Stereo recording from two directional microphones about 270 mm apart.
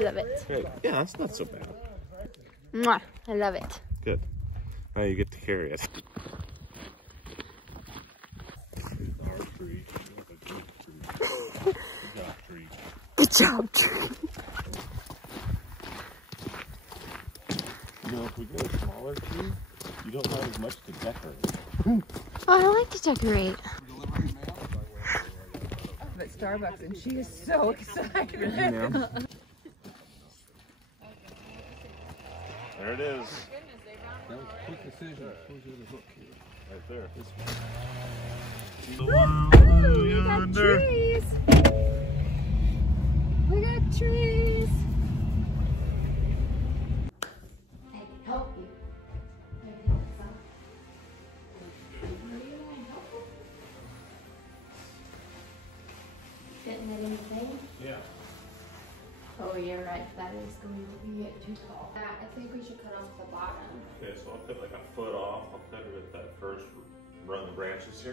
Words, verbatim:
Love it. Good. Yeah, that's not so bad. Mwah. I love it. Good. Now you get to carry it. Good job, tree. You know, if we get a smaller tree, you don't have as much to decorate. Oh, I like to decorate. I'm at Starbucks and she is so excited. Yeah. There it is. That was a quick decision. Where's the other hook here? Right there. This one. Woo, we got trees. We got trees. I can help you. Fitting it in the thing? Yeah. Oh, you're right. That is going to get too tall. I think we should cut off the bottom. Okay, so I'll cut like a foot off. I'll cut it at that first run of branches here.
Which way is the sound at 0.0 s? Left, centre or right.
Centre.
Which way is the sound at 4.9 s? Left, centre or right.
Right.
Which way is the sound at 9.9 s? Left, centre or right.
Left.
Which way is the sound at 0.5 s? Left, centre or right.
Right.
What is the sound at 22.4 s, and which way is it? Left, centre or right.
Speech, centre.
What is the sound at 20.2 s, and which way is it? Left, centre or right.
Speech, centre.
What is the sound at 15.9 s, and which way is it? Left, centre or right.
Walk, centre.